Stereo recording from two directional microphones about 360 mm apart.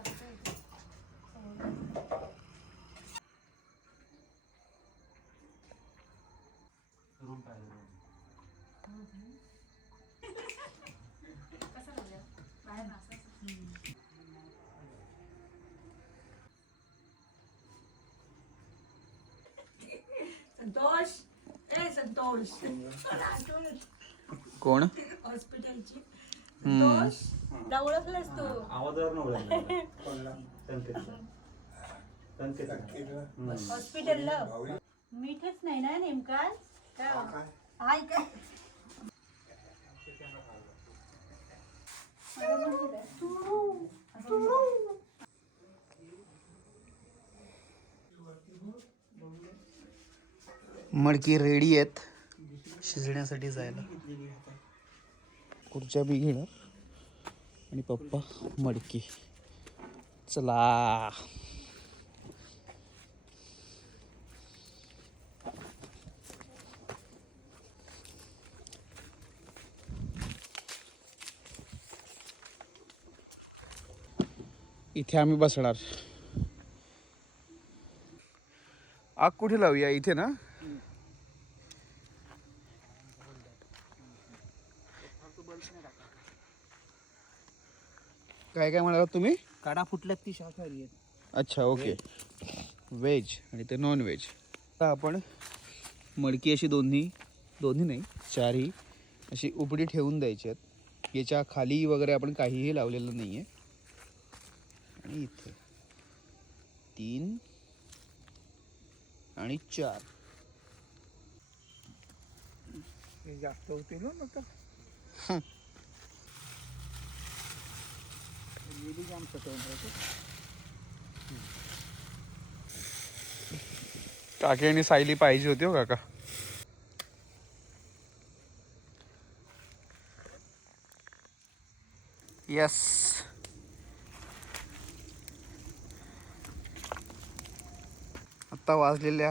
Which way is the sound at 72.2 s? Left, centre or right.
Centre.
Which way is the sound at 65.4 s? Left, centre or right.
Centre.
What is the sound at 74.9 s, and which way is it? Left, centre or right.
Speech, centre.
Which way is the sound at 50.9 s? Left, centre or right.
Centre.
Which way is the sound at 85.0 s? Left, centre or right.
Centre.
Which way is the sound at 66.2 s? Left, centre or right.
Centre.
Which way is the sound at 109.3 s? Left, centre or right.
Centre.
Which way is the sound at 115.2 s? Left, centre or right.
Centre.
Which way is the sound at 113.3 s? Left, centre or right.
Right.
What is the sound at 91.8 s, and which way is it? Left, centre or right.
Speech, centre.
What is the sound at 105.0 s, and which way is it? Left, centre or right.
Speech, centre.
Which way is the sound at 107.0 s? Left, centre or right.
Centre.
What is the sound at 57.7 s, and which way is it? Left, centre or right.
Speech, centre.